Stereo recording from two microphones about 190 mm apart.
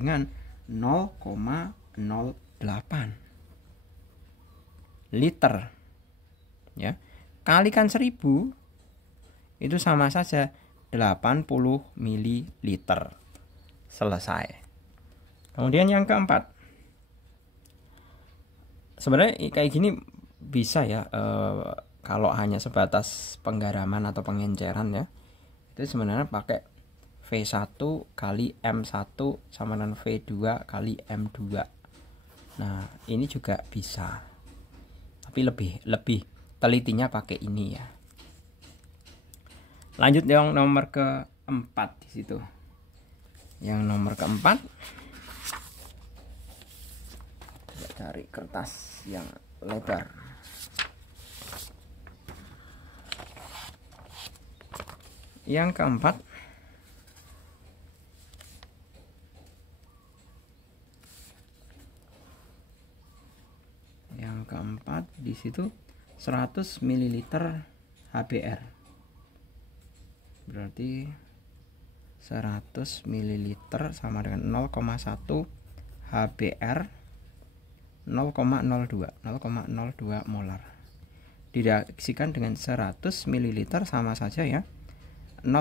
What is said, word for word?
dengan nol koma nol delapan liter. Ya, kalikan seribu itu sama saja delapan puluh mililiter. Selesai. Kemudian yang keempat, sebenarnya kayak gini bisa ya, e, kalau hanya sebatas penggaraman atau pengenceran ya, itu sebenarnya pakai V satu kali M satu sama dengan V dua kali M dua. Nah, ini juga bisa. Tapi lebih lebih telitinya pakai ini ya. Lanjut yang nomor keempat di situ. Yang nomor keempat, cari kertas yang lebar. Yang keempat, yang keempat di situ seratus mililiter H B R. Berarti seratus mililiter sama dengan nol koma satu H B R, nol koma nol dua molar. Direaksikan dengan seratus mililiter sama saja ya,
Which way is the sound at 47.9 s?
10° left (ahead or behind).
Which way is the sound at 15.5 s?
30° left (ahead or behind).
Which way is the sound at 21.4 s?
30° left (ahead or behind).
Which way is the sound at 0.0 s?
55° left (ahead or behind).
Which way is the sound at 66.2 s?
55° left (ahead or behind).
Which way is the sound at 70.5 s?
55° left (ahead or behind).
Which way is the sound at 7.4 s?
45° left (ahead or behind).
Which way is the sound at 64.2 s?
55° left (ahead or behind).